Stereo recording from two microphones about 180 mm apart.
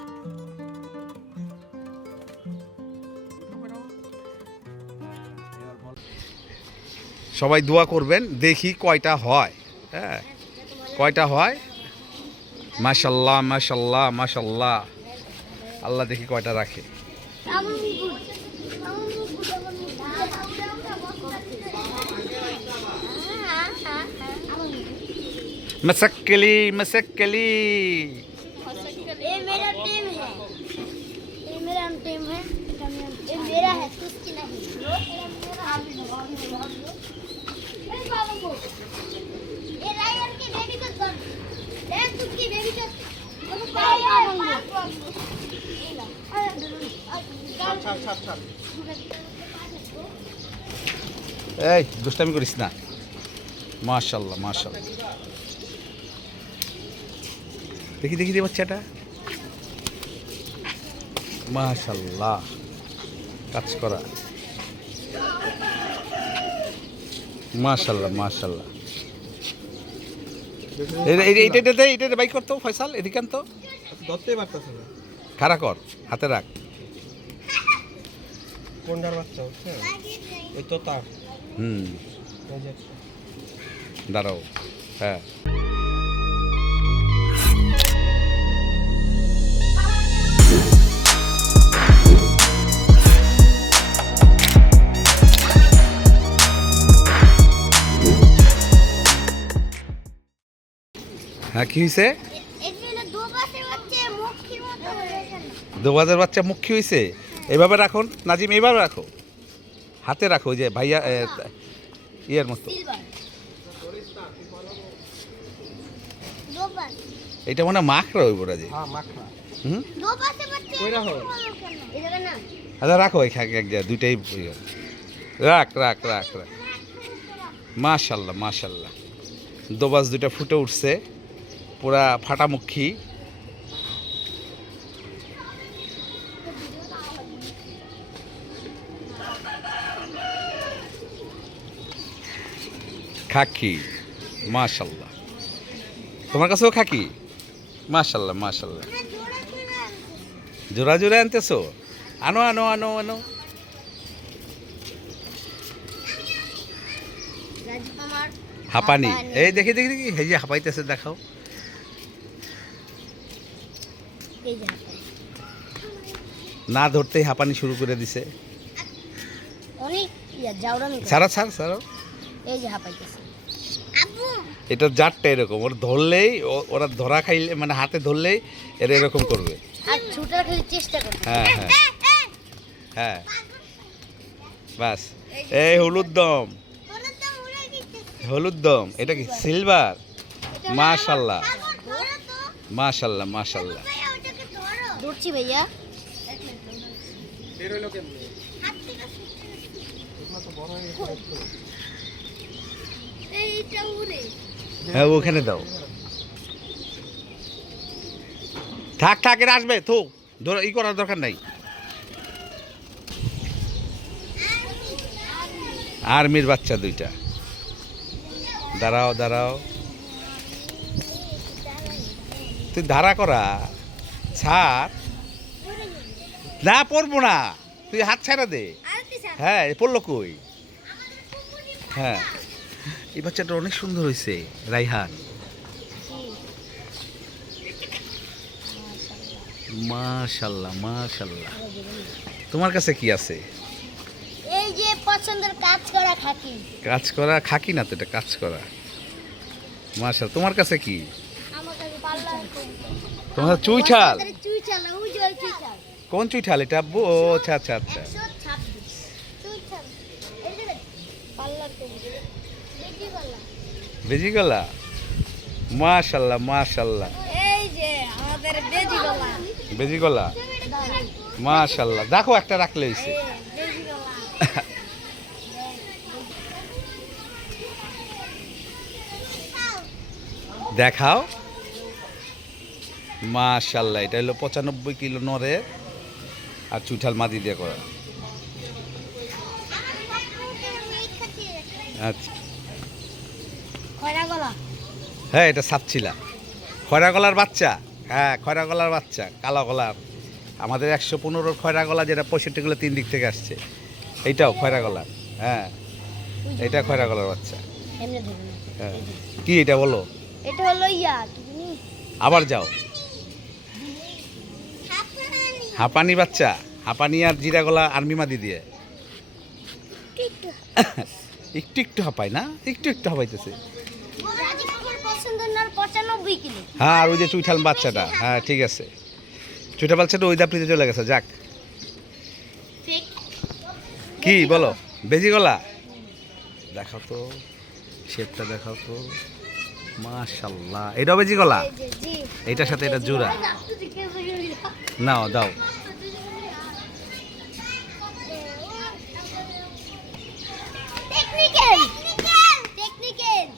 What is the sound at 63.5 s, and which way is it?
Speech, 10° right (ahead or behind).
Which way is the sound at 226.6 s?
5° right (ahead or behind).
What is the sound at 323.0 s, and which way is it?
Speech, 15° right (ahead or behind).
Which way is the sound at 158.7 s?
5° right (ahead or behind).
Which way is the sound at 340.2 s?
5° right (ahead or behind).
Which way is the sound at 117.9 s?
5° right (ahead or behind).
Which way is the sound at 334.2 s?
5° right (ahead or behind).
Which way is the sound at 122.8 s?
10° left (ahead or behind).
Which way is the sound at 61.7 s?
10° right (ahead or behind).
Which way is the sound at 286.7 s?
Centre (ahead or behind).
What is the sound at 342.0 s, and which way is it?
Speech, 5° right (ahead or behind).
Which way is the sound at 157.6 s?
60° right (ahead or behind).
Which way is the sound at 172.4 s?
20° right (ahead or behind).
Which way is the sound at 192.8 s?
5° left (ahead or behind).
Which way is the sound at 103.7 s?
20° right (ahead or behind).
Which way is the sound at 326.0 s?
10° right (ahead or behind).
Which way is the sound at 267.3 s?
40° right (ahead or behind).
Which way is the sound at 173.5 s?
60° right (ahead or behind).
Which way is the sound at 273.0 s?
70° right (ahead or behind).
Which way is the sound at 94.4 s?
Centre (ahead or behind).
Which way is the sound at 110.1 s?
10° right (ahead or behind).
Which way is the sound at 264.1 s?
5° right (ahead or behind).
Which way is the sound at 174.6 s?
Centre (ahead or behind).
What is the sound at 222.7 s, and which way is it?
Speech, centre (ahead or behind).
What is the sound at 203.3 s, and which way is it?
Child singing, 65° right (ahead or behind).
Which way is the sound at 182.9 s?
Centre (ahead or behind).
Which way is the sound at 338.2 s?
5° left (ahead or behind).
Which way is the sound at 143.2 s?
5° right (ahead or behind).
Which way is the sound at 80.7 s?
65° right (ahead or behind).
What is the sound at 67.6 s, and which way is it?
Speech, centre (ahead or behind).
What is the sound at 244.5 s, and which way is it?
A child's voice, 20° right (ahead or behind).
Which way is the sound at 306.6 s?
Centre (ahead or behind).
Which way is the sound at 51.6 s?
10° left (ahead or behind).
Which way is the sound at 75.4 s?
10° right (ahead or behind).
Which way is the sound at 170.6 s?
25° right (ahead or behind).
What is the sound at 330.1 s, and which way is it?
Speech, 10° right (ahead or behind).